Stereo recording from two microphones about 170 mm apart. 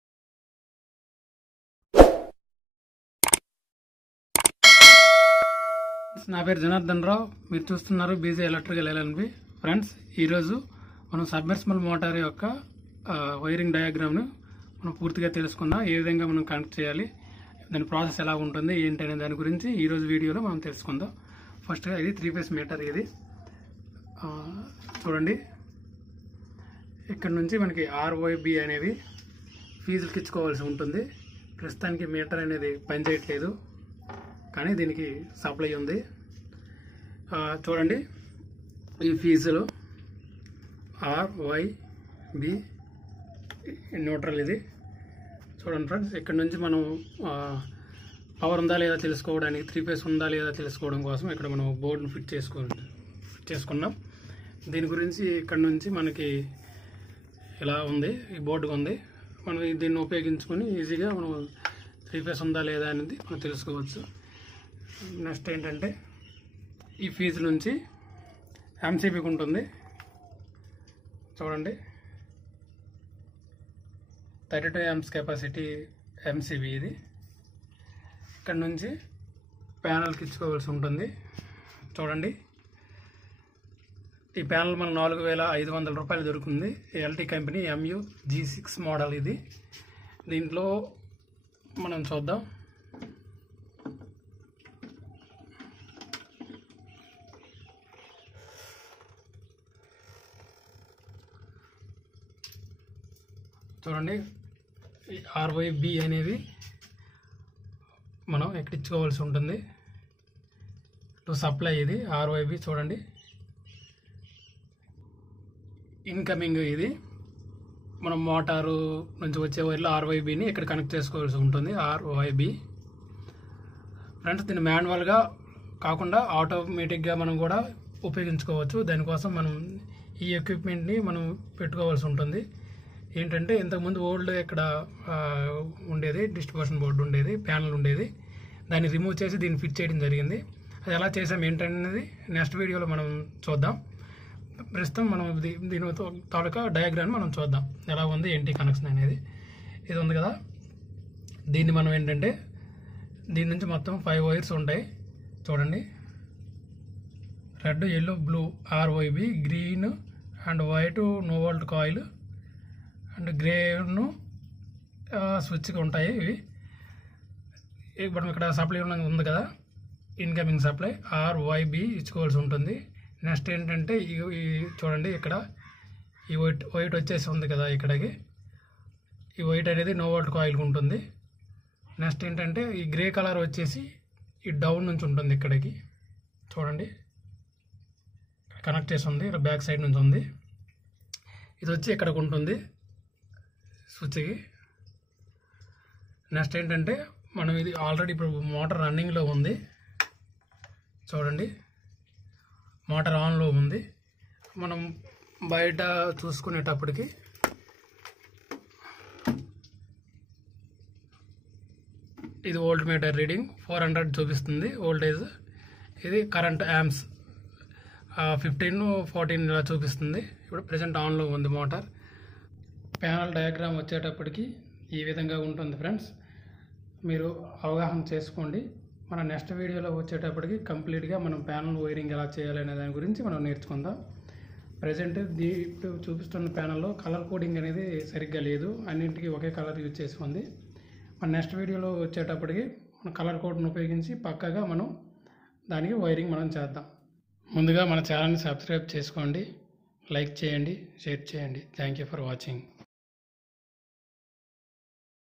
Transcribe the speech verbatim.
నా పేరు జనార్దన్ రావు. మీరు చూస్తున్నారు బీజీ ఎలక్ట్రికల్ ఎల్ఎల్బి. ఫ్రెండ్స్, ఈరోజు మనం సబ్మెర్సిబుల్ మోటార్ యొక్క వైరింగ్ డయాగ్రామ్ను మనం పూర్తిగా తెలుసుకుందాం. ఏ విధంగా మనం కనెక్ట్ చేయాలి, దాని ప్రాసెస్ ఎలా ఉంటుంది ఏంటి అనే దాని గురించి ఈరోజు వీడియోలో మనం తెలుసుకుందాం. ఫస్ట్గా ఇది త్రీ ఫేస్ మీటర్. ఇది చూడండి, ఇక్కడ నుంచి మనకి ఆర్ఓబి అనేవి ఫీజులకి ఇచ్చుకోవాల్సి ఉంటుంది. ప్రస్తుతానికి మీటర్ అనేది పనిచేయట్లేదు, కానీ దీనికి సప్లై ఉంది. చూడండి, ఈ ఫీజులు ఆర్వైబి న్యూట్రల్. ఇది చూడండి ఫ్రెండ్స్, ఇక్కడ నుంచి మనం పవర్ ఉందా లేదా తెలుసుకోవడానికి, త్రీ ఫేస్ ఉందా లేదా తెలుసుకోవడం కోసం ఇక్కడ మనం బోర్డును ఫిట్ చేసుకో ఫిట్ చేసుకున్నాం. దీని గురించి ఇక్కడ నుంచి మనకి ఇలా ఉంది, ఈ బోర్డుగా ఉంది. మనం దీన్ని ఉపయోగించుకొని ఈజీగా మనం త్రీ ఫేస్ ఉందా లేదా అనేది మనం తెలుసుకోవచ్చు. నెక్స్ట్ ఏంటంటే, ఈ ఫీజు నుంచి ఎంసీబీకి ఉంటుంది. చూడండి, thirty two MS capacity MCB. ఇది ఇక్కడ నుంచి ప్యానల్కి ఇచ్చుకోవాల్సి ఉంటుంది. చూడండి, ఈ ప్యానల్ మనకు నాలుగు వేల ఐదు వందల రూపాయలు దొరుకుతుంది. LT company Mu G six model. ఇది దీంట్లో మనం చూద్దాం. చూడండి, ఆర్వైబి అనేది మనం ఎక్కించుకోవాల్సి ఉంటుంది. టు సప్లై ఇది ఆర్వైబి. చూడండి, ఇన్కమింగ్ ఇది మనం మోటారు నుంచి వచ్చే వైర్లో ఆర్వైబిని ఇక్కడ కనెక్ట్ చేసుకోవాల్సి ఉంటుంది. ఆర్వైబి ఫ్రెండ్స్, దీన్ని మాన్యువల్గా కాకుండా ఆటోమేటిక్గా మనం కూడా ఉపయోగించుకోవచ్చు. దానికోసం మనం ఈ ఎక్విప్మెంట్ని మనం పెట్టుకోవాల్సి ఉంటుంది. ఏంటంటే, ఇంతకుముందు ఓల్డ్ ఇక్కడ ఉండేది డిస్ట్రిబ్యూషన్ బోర్డు ఉండేది, ప్యానల్ ఉండేది. దాన్ని రిమూవ్ చేసి దీన్ని ఫిట్ చేయడం జరిగింది. అది ఎలా చేసాం ఏంటనేది నెక్స్ట్ వీడియోలో మనం చూద్దాం. ప్రస్తుతం మనం దీని తాలూకా డయాగ్రామ్ మనం చూద్దాం, ఎలా ఉంది ఏంటి కనెక్షన్ అనేది. ఇది ఉంది కదా, దీన్ని మనం ఏంటంటే దీని నుంచి మొత్తం ఫైవ్ వైర్స్ ఉంటాయి. చూడండి, red, yellow, blue ROB, green and white no volt coil and గ్రేను స్విచ్గా ఉంటాయి. ఇవి ఇప్పుడు ఇక్కడ సప్లై ఉంది కదా, ఇన్కమింగ్ సప్లై ఆర్వైబి ఇచ్చుకోవాల్సి ఉంటుంది. నెక్స్ట్ ఏంటంటే, ఈ చూడండి ఇక్కడ ఈ వైట్ వైట్ వచ్చేసి ఉంది కదా, ఇక్కడికి ఈ వైట్ అనేది నో వోల్ట్ కాయిల్కి ఉంటుంది. నెక్స్ట్ ఏంటంటే, ఈ గ్రే కలర్ వచ్చేసి ఈ డౌన్ నుంచి ఉంటుంది ఇక్కడికి. చూడండి, కనెక్ట్ చేసి ఉంది, ఇక్కడ బ్యాక్ సైడ్ నుంచి ఉంది. ఇది వచ్చి ఇక్కడికి ఉంటుంది స్విచ్కి. నెక్స్ట్ ఏంటంటే, మనం ఇది ఆల్రెడీ ఇప్పుడు మోటార్ రన్నింగ్లో ఉంది. చూడండి, మోటార్ ఆన్లో ఉంది. మనం బయట చూసుకునేటప్పటికి ఇది volt meter reading four hundred చూపిస్తుంది వోల్టేజ్. ఇది కరెంట్ యాంప్స్ ఫిఫ్టీన్ ఫోర్టీన్ ఇలా చూపిస్తుంది. ఇప్పుడు ప్రజెంట్ ఆన్లో ఉంది మోటార్. ప్యానల్ డయాగ్రామ్ వచ్చేటప్పటికి ఈ విధంగా ఉంటుంది ఫ్రెండ్స్. మీరు అవగాహన చేసుకోండి. మన నెక్స్ట్ వీడియోలో వచ్చేటప్పటికి కంప్లీట్గా మనం ప్యానల్ వైరింగ్ ఎలా చేయాలనే దాని గురించి మనం నేర్చుకుందాం. ప్రజెంట్ దీ ఇప్పుడు చూపిస్తున్న ప్యానల్లో కలర్ కోడింగ్ అనేది సరిగ్గా లేదు, అన్నింటికి ఒకే కలర్ యూజ్ చేసి ఉంది. మన నెక్స్ట్ వీడియోలో వచ్చేటప్పటికి మన కలర్ కోడ్ను ఉపయోగించి పక్కాగా మనం దానికి వైరింగ్ మనం చేద్దాం. ముందుగా మన ఛానల్ని సబ్స్క్రైబ్ చేసుకోండి, లైక్ చేయండి, షేర్ చేయండి. Thank you for watching.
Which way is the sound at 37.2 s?
10° right (ahead or behind).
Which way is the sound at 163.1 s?
Centre (ahead or behind).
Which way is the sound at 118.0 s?
Centre (ahead or behind).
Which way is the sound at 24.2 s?
15° right (ahead or behind).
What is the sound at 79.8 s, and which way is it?
Speech, 5° right (ahead or behind).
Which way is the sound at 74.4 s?
5° left (ahead or behind).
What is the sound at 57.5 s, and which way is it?
A man's voice, 5° right (ahead or behind).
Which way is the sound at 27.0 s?
10° right (ahead or behind).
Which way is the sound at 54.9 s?
20° right (ahead or behind).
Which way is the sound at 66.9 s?
Centre (ahead or behind).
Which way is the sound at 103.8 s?
5° right (ahead or behind).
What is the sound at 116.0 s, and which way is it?
Speech, centre (ahead or behind).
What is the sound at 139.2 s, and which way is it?
Speech, centre (ahead or behind).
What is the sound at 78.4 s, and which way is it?
Speech, 10° left (ahead or behind).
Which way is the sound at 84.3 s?
15° right (ahead or behind).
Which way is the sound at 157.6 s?
Centre (ahead or behind).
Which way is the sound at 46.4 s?
10° left (ahead or behind).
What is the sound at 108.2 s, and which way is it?
Speech, centre (ahead or behind).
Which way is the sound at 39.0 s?
Centre (ahead or behind).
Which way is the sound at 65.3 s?
10° right (ahead or behind).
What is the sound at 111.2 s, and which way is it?
Speech, centre (ahead or behind).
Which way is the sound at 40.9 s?
15° right (ahead or behind).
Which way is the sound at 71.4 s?
5° left (ahead or behind).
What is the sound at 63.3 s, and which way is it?
A man's voice, 5° right (ahead or behind).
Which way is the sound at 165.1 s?
Centre (ahead or behind).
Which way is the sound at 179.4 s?
Centre (ahead or behind).